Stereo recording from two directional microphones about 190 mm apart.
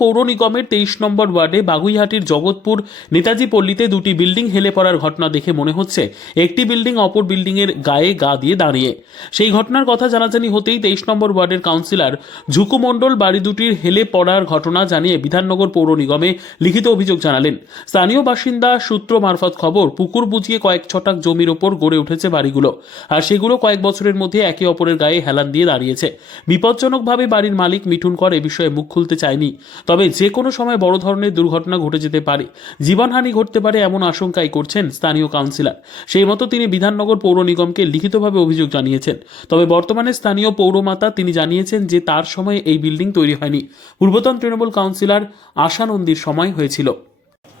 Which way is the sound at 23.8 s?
20° left (ahead or behind).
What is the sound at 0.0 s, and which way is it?
Speech, 15° left (ahead or behind).